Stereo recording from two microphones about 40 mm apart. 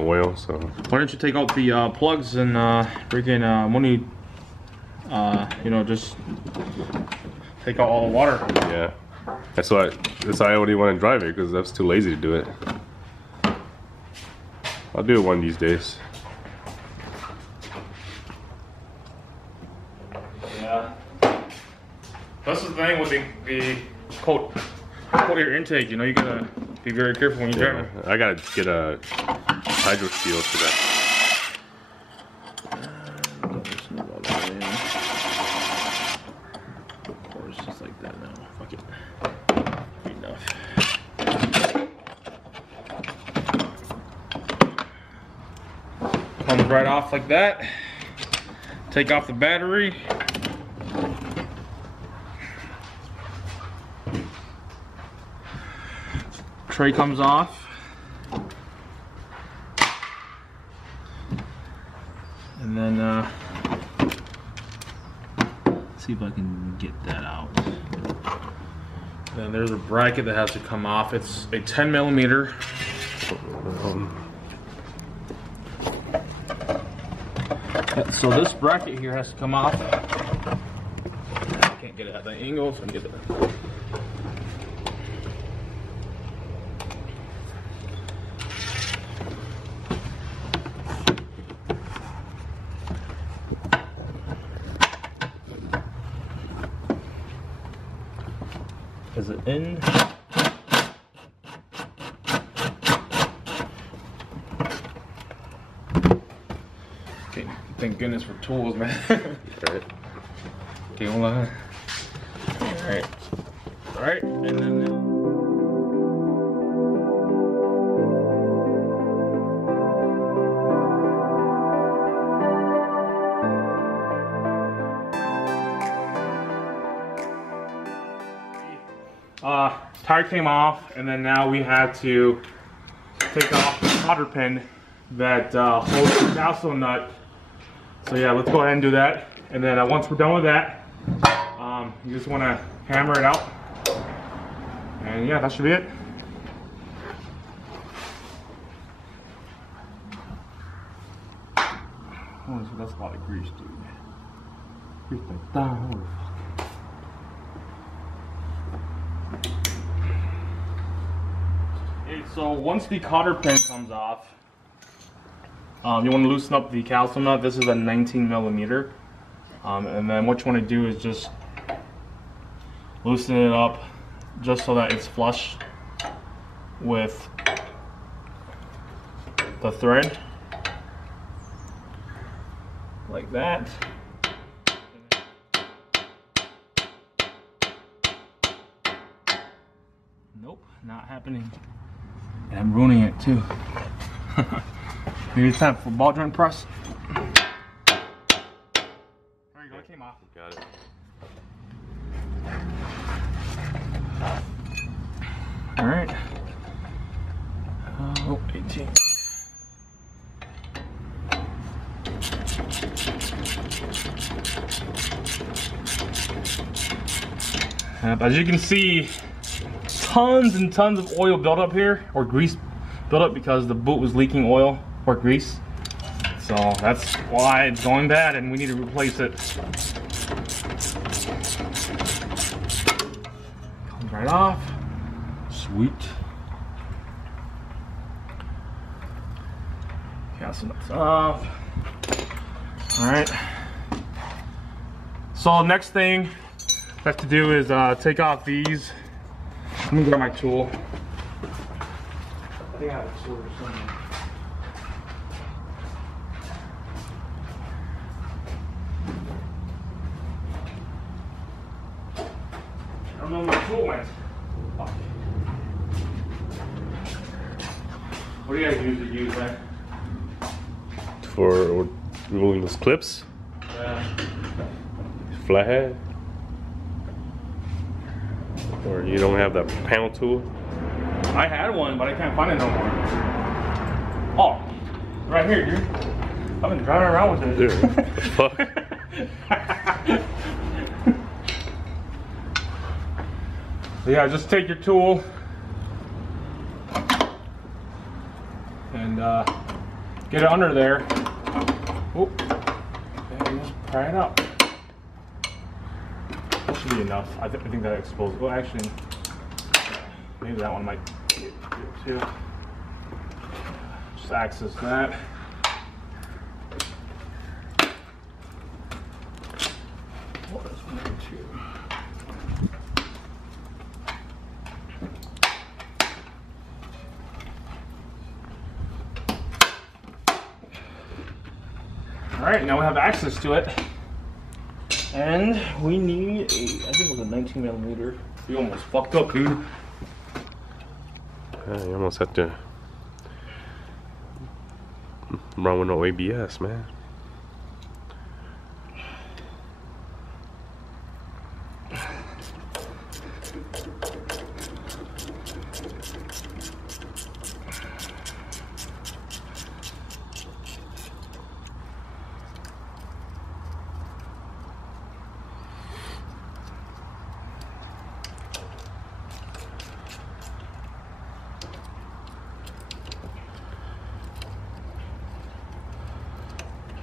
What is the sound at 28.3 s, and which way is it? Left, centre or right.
Cutlery, centre.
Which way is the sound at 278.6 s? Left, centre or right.
Centre.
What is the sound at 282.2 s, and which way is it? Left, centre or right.
Speech, centre.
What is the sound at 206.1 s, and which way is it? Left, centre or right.
Vehicle, centre.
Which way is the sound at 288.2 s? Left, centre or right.
Centre.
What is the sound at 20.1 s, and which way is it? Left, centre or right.
Drawer open or close, centre.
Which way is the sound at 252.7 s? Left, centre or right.
Centre.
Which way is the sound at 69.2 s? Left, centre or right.
Centre.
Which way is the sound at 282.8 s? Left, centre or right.
Centre.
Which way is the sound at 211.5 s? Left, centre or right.
Centre.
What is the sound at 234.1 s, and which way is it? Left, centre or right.
A man's voice, centre.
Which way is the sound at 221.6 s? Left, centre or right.
Centre.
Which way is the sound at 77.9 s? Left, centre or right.
Left.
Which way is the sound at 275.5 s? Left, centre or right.
Centre.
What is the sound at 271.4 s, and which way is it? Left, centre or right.
Speech, centre.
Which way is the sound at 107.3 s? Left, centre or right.
Centre.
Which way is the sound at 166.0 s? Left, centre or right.
Centre.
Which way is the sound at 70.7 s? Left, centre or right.
Centre.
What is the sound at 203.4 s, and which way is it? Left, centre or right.
Music, centre.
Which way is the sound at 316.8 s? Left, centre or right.
Centre.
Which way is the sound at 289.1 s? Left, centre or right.
Centre.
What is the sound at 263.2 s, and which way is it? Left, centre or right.
Speech, centre.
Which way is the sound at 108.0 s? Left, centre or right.
Centre.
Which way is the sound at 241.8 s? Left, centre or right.
Centre.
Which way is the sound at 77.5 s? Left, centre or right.
Left.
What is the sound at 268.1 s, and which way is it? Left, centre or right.
Speech, centre.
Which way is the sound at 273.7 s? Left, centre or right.
Centre.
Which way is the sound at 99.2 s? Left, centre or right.
Centre.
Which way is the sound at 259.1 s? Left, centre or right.
Centre.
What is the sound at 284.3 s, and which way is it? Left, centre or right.
Mechanisms, centre.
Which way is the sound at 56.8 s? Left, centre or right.
Centre.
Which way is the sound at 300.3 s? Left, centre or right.
Centre.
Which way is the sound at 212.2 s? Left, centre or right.
Centre.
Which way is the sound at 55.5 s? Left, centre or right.
Centre.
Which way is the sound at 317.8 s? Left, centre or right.
Centre.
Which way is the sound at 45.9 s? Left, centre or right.
Centre.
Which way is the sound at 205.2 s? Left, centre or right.
Centre.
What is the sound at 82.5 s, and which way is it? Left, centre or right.
Speech, left.